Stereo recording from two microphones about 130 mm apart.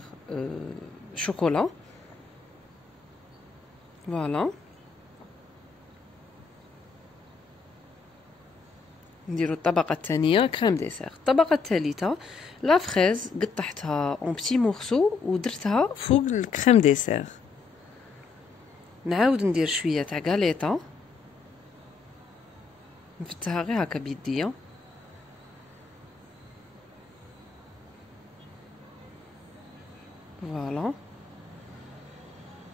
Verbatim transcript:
شوكولا. فوالا نديرو الطبقه الثانيه كريم ديسير. الطبقه الثالثه لا فريز قطعتها اون بتي مورسو ودرتها فوق الكريم ديسير. نعاود ندير شويه تاع غاليطه نفتها غير هكا بيديا فوالا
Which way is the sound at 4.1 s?
5° left (ahead or behind).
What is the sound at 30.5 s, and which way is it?
Speech, centre (ahead or behind).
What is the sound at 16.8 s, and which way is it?
Speech, 70° left (ahead or behind).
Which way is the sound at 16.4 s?
80° left.